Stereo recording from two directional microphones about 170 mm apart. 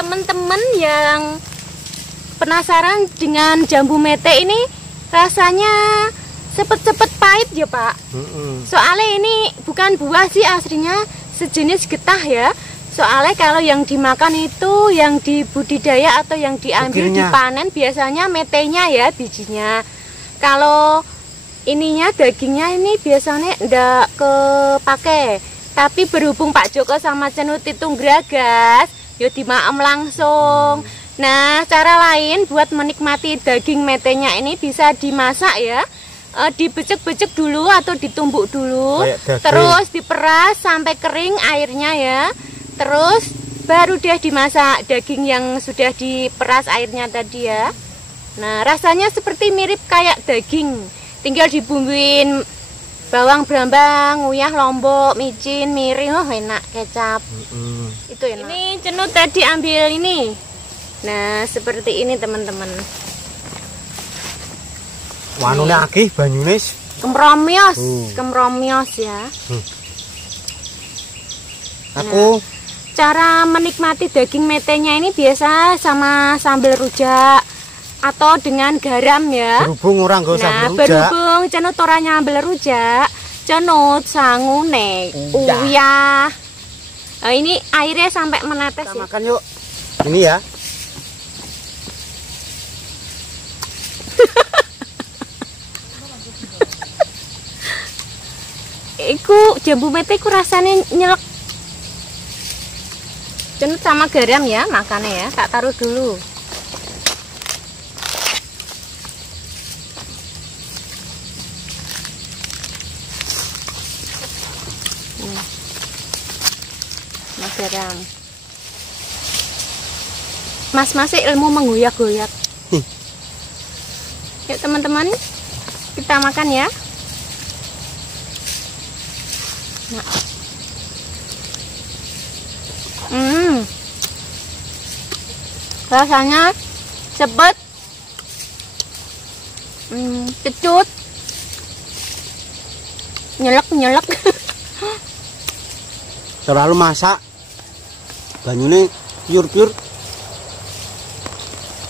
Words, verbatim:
Teman-teman yang penasaran dengan jambu mete ini rasanya cepet-cepet pahit ya Pak. Mm-mm. Soalnya ini bukan buah sih aslinya, sejenis getah ya. Soalnya kalau yang dimakan itu yang dibudidaya atau yang diambil Ukirnya. dipanen biasanya metenya ya bijinya. Kalau ininya dagingnya ini biasanya enggak kepake. Tapi berhubung Pak Joko sama Cenut itu ngeragas, yo dimaem langsung. Nah, cara lain buat menikmati daging metenya ini bisa dimasak ya. E, dibecek-becek dulu atau ditumbuk dulu, terus diperas sampai kering airnya ya. Terus baru deh dimasak daging yang sudah diperas airnya tadi ya. Nah, rasanya seperti mirip kayak daging, tinggal dibumbuin bawang brambang, uyah, lombok, micin, mirin, oh enak, kecap. Mm-hmm. Itu enak. Ini Cenut tadi ambil ini. Nah, seperti ini teman-teman. Wanune akeh banyune kemromios, uh. kemromios ya. Hmm. Aku nah, cara menikmati daging metenya ini biasa sama sambal rujak atau dengan garam ya. Berhubung orang gak usah nah, rujak. Berhubung Cenut ora nyambel rujak, Cenut sangune uyah. Nah, ini airnya sampai menetes. Kita ya. Makan yuk. Ini ya. Iku jambu mete iku rasanya nyelek. Cenut sama garam ya makannya ya. Tak taruh dulu. Hmm. Mas garam. Mas masih ilmu menggoyak-goyak. Hmm. Yuk teman-teman, kita makan ya. Nah. Hmm, rasanya cepet, hmm, kecut, nyelek nyelek. Terlalu masak, banyune pur-pur.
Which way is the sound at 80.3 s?
5° left (ahead or behind).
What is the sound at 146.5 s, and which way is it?
Speech, 25° right (ahead or behind).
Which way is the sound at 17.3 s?
5° left (ahead or behind).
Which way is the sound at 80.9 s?
20° right (ahead or behind).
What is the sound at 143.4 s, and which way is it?
Speech, 10° left (ahead or behind).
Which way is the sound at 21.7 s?
5° left (ahead or behind).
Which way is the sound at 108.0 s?
Centre (ahead or behind).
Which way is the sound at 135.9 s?
10° left (ahead or behind).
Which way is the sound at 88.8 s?
20° right (ahead or behind).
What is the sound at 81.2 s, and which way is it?
Speech, 5° left (ahead or behind).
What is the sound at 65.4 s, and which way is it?
Speech, 10° right (ahead or behind).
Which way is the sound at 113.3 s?
20° right (ahead or behind).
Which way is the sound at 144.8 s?
5° left (ahead or behind).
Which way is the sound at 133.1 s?
5° left (ahead or behind).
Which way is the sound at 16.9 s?
15° right (ahead or behind).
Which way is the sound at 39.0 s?
15° right (ahead or behind).